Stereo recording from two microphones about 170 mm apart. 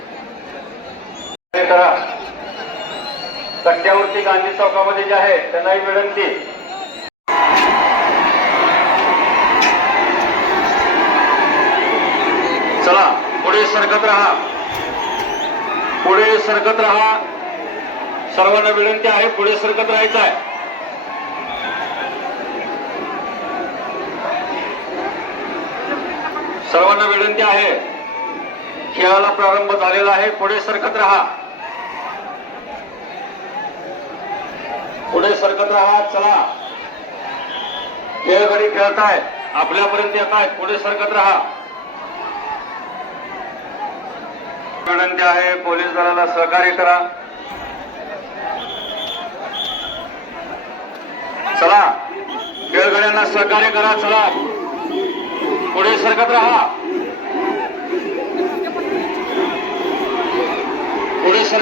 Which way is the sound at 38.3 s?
40° left (ahead or behind).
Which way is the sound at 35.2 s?
40° left (ahead or behind).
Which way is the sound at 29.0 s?
25° right (ahead or behind).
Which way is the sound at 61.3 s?
60° right (ahead or behind).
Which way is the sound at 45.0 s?
20° right (ahead or behind).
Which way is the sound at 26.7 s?
30° right (ahead or behind).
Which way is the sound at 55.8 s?
30° right (ahead or behind).